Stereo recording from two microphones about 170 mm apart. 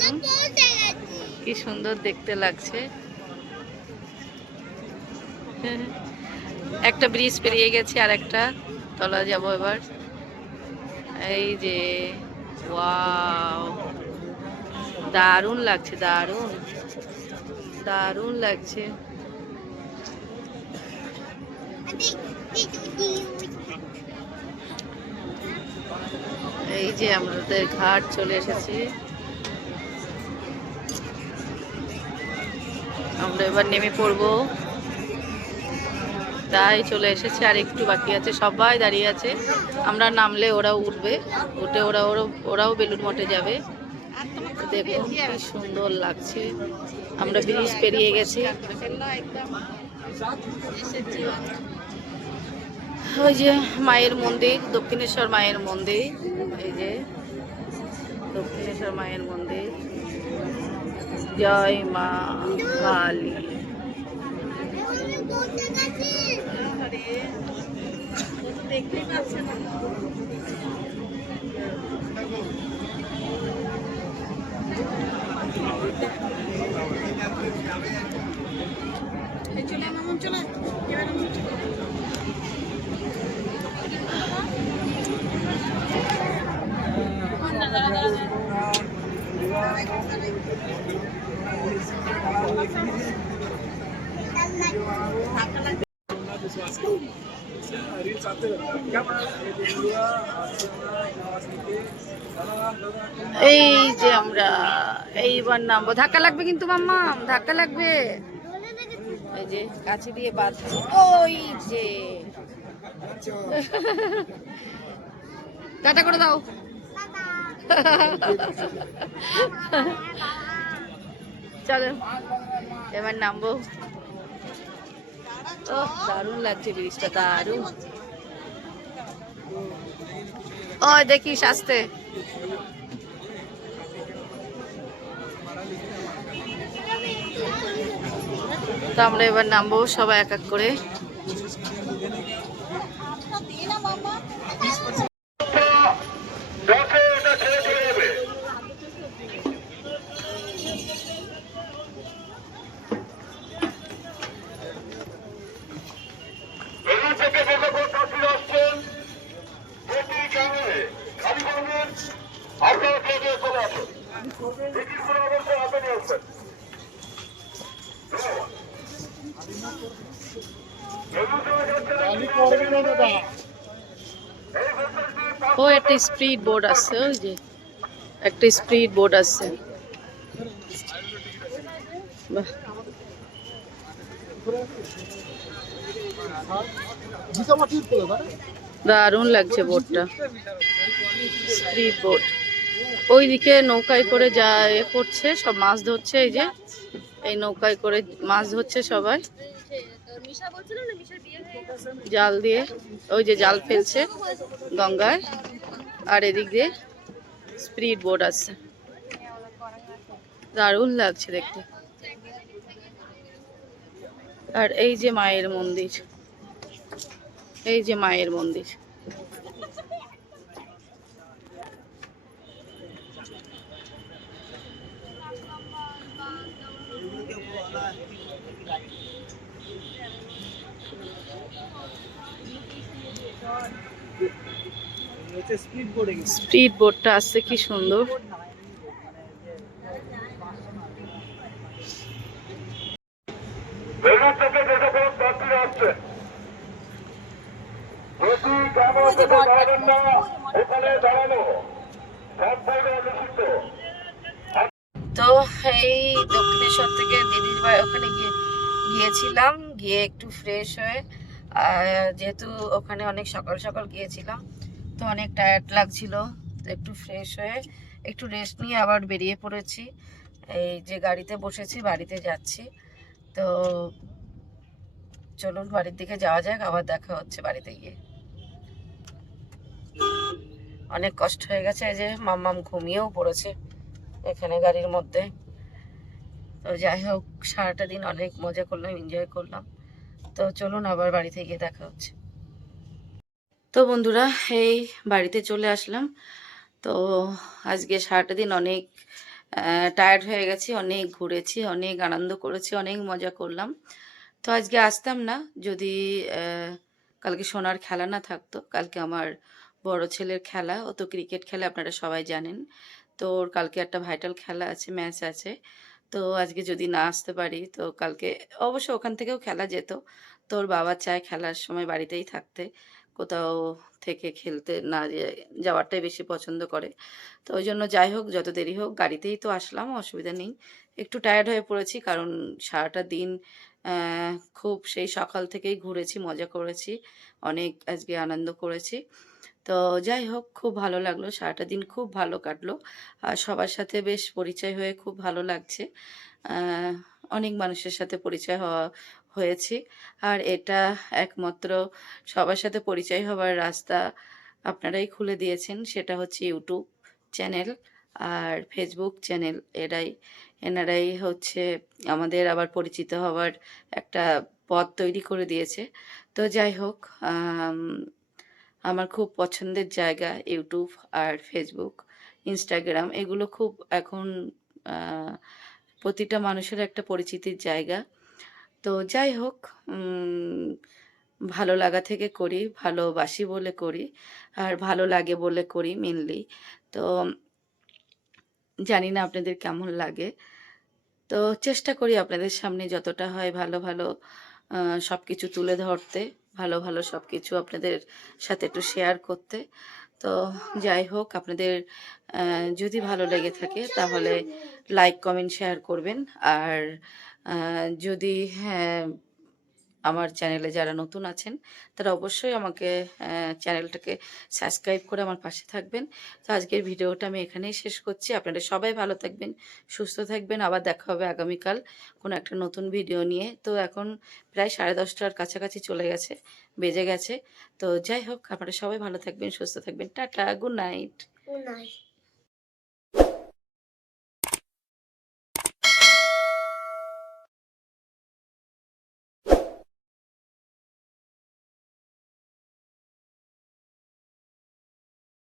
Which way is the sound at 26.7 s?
Centre (ahead or behind).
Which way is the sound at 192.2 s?
20° left (ahead or behind).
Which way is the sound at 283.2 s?
35° left (ahead or behind).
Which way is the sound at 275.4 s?
Centre (ahead or behind).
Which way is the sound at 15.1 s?
Centre (ahead or behind).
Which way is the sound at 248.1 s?
50° right (ahead or behind).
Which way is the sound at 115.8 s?
50° left (ahead or behind).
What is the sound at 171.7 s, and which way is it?
Speech, 40° right (ahead or behind).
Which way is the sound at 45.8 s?
25° right (ahead or behind).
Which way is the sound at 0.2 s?
65° left (ahead or behind).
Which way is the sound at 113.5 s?
40° left (ahead or behind).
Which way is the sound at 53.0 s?
15° right (ahead or behind).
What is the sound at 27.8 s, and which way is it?
Speech, 15° right (ahead or behind).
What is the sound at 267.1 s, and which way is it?
Speech, centre (ahead or behind).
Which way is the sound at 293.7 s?
10° left (ahead or behind).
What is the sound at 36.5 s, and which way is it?
Speech, 5° right (ahead or behind).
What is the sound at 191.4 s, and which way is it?
Speech, 15° left (ahead or behind).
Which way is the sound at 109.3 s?
35° left (ahead or behind).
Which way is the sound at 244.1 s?
35° right (ahead or behind).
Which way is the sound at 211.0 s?
5° right (ahead or behind).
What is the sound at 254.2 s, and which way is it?
Vehicle, 60° right (ahead or behind).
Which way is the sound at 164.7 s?
65° right (ahead or behind).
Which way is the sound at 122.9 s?
10° right (ahead or behind).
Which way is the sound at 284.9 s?
25° left (ahead or behind).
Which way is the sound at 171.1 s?
55° right (ahead or behind).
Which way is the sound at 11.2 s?
10° left (ahead or behind).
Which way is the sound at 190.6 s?
20° left (ahead or behind).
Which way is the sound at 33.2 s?
5° right (ahead or behind).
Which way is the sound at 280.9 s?
15° left (ahead or behind).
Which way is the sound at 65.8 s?
70° left (ahead or behind).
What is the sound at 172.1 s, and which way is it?
A man's voice, 55° right (ahead or behind).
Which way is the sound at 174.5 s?
35° right (ahead or behind).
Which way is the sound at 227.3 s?
55° right (ahead or behind).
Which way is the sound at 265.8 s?
10° left (ahead or behind).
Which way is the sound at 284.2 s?
50° left (ahead or behind).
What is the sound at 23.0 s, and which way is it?
A child's voice, 50° left (ahead or behind).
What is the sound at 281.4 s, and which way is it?
Speech, 10° left (ahead or behind).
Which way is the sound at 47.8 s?
20° right (ahead or behind).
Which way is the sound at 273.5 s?
10° left (ahead or behind).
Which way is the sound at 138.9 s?
Centre (ahead or behind).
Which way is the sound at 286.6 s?
10° left (ahead or behind).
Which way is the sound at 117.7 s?
50° left (ahead or behind).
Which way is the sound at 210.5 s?
5° right (ahead or behind).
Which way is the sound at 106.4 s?
5° left (ahead or behind).